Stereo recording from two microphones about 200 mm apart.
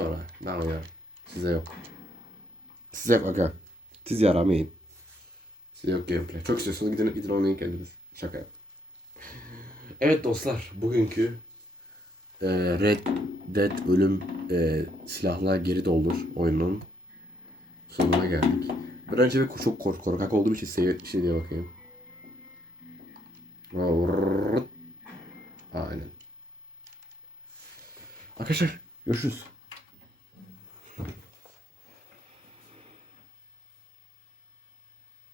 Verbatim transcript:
Sonra ne oluyor? Size yok. Size yok aga. Siz yaramayın. Size yok gameplay. Çok istiyorsunuz gidin, gidin oynayın kendiniz. Şaka yap. Evet dostlar. Bugünkü e, Red Dead Ölüm e, Silahla Geri Doldur oyunun sonuna geldik. Ben önce bir çok kork korkak olduğum için size bir şey diye bakayım. Aynen. Arkadaşlar görüşürüz.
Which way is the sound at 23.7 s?
55° right (ahead or behind).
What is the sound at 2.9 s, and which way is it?
Speech, 40° right (ahead or behind).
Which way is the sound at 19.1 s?
50° right (ahead or behind).